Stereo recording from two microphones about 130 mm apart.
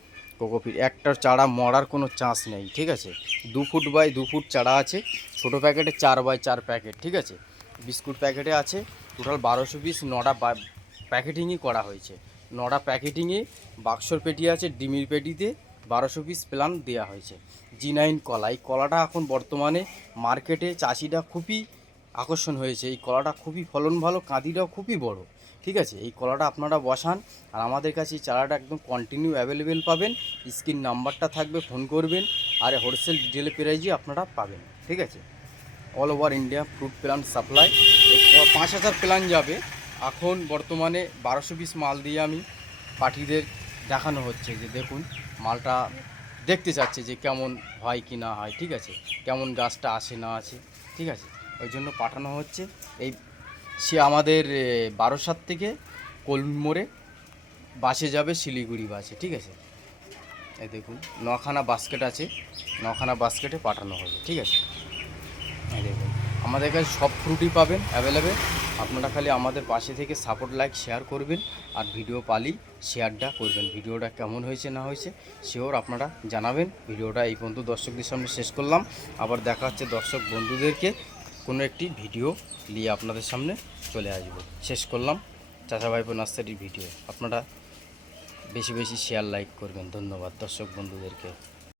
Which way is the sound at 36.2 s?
20° right (ahead or behind).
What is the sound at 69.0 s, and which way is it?
Speech, centre (ahead or behind).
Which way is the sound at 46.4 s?
Centre (ahead or behind).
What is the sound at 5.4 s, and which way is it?
Speech, 25° right (ahead or behind).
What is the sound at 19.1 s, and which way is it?
A man's voice, 5° right (ahead or behind).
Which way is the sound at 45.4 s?
Centre (ahead or behind).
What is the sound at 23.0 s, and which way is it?
Speech, 15° right (ahead or behind).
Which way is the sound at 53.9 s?
5° right (ahead or behind).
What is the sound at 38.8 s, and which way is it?
Speech, centre (ahead or behind).